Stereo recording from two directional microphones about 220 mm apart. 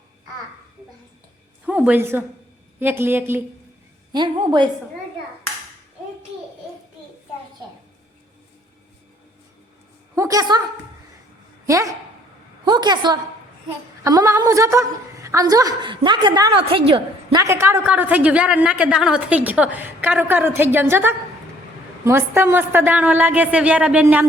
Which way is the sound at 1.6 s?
5° right (ahead or behind).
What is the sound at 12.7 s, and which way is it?
A woman's voice, 20° right (ahead or behind).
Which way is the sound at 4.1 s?
20° right (ahead or behind).